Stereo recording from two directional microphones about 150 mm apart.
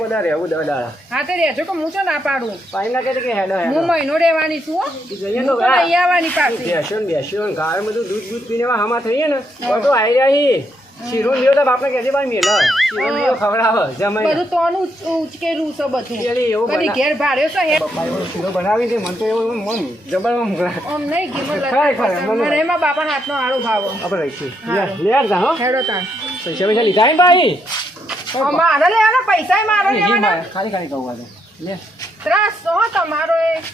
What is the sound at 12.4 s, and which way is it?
A woman's voice, centre (ahead or behind).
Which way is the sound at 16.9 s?
Centre (ahead or behind).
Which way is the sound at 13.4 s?
15° left (ahead or behind).